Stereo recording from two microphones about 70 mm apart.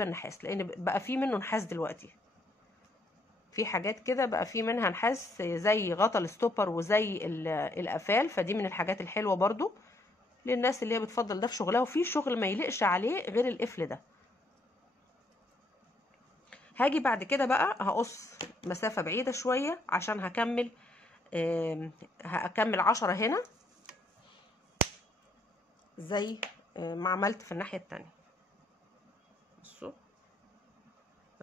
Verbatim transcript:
النحاس، لان بقى في منه نحاس دلوقتي، في حاجات كده بقى في منها نحاس زي غطا الستوبر وزي القفال، فدي من الحاجات الحلوه برضو للناس اللي هي بتفضل ده في شغلها، وفي شغل ما يليقش عليه غير القفل ده. هاجي بعد كده بقى هقص مسافه بعيده شويه عشان هكمل هكمل عشرة هنا زي ما عملت في الناحيه التانيه. بصوا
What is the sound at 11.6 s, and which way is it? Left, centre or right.
Speech, left.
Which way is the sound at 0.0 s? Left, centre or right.
Left.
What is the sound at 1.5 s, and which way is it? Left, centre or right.
Speech, left.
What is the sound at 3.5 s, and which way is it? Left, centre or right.
Speech, left.